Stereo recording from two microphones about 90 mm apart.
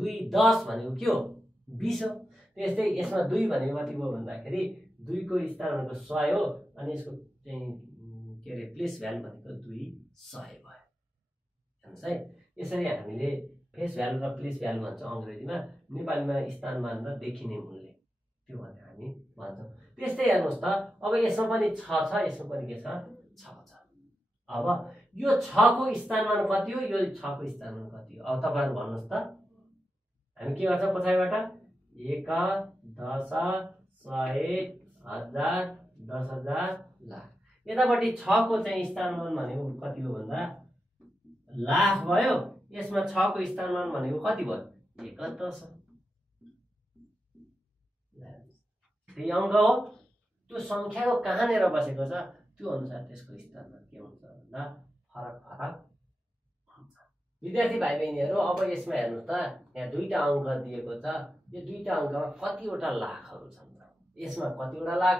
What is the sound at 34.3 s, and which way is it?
Speech, 5° right (ahead or behind).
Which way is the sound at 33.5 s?
15° right (ahead or behind).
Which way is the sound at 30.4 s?
5° right (ahead or behind).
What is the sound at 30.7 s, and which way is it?
A man's voice, 15° right (ahead or behind).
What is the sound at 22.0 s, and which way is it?
Speech, 10° right (ahead or behind).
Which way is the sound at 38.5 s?
10° left (ahead or behind).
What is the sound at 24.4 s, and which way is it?
A man's voice, centre (ahead or behind).